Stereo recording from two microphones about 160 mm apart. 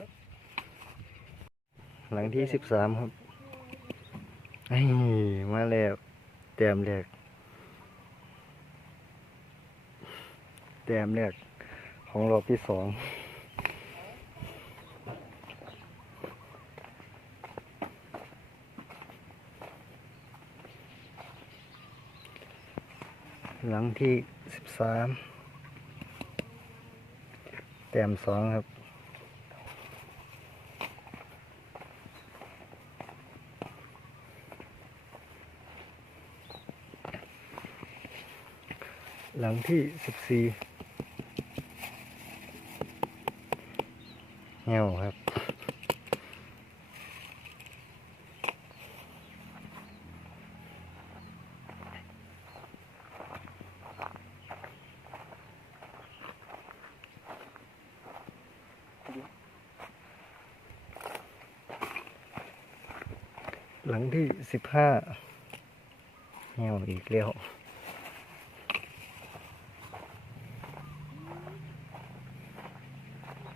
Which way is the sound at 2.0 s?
5° left (ahead or behind).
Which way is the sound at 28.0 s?
5° left (ahead or behind).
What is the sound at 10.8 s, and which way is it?
Speech, centre (ahead or behind).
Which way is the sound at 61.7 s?
Centre (ahead or behind).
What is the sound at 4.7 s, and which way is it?
Speech, 5° left (ahead or behind).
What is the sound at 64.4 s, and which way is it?
Speech, centre (ahead or behind).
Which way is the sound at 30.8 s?
40° right (ahead or behind).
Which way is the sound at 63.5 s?
Centre (ahead or behind).